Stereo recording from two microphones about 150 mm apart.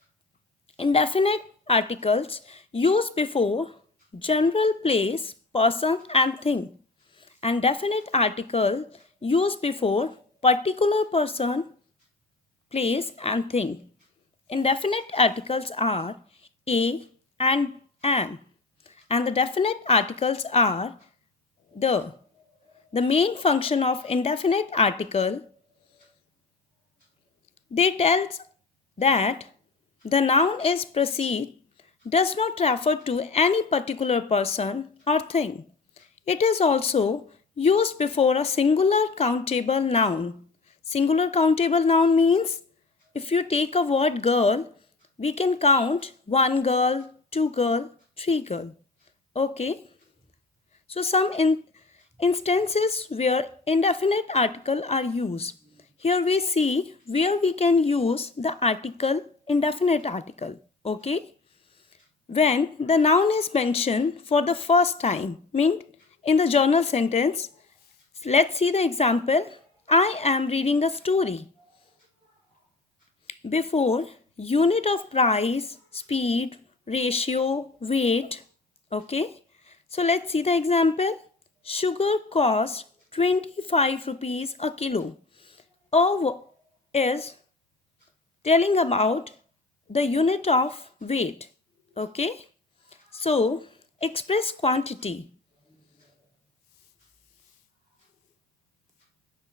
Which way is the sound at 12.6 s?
40° left (ahead or behind).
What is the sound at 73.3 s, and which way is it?
Speech, 45° left (ahead or behind).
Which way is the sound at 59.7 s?
45° left (ahead or behind).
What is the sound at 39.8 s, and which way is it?
A woman's voice, 45° left (ahead or behind).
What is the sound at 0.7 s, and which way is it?
Speech, 40° left (ahead or behind).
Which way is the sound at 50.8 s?
40° left (ahead or behind).